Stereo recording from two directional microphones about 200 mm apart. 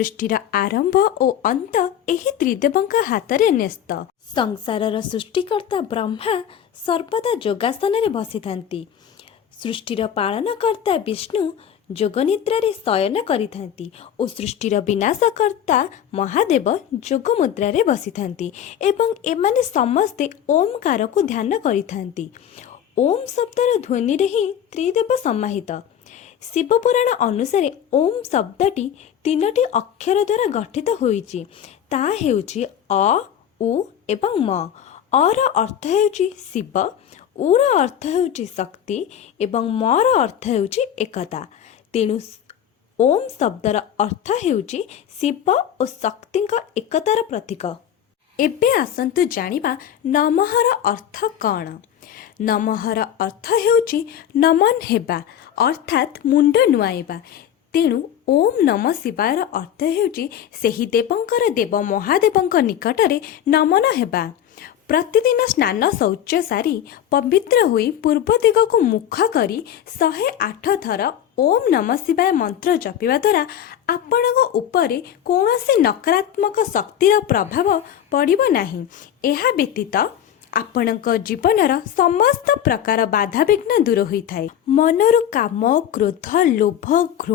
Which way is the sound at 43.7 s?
35° left (ahead or behind).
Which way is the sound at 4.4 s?
25° left (ahead or behind).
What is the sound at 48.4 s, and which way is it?
A woman's voice, 45° left (ahead or behind).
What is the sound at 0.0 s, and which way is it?
Speech, 45° left (ahead or behind).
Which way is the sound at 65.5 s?
50° left (ahead or behind).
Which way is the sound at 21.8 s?
40° left (ahead or behind).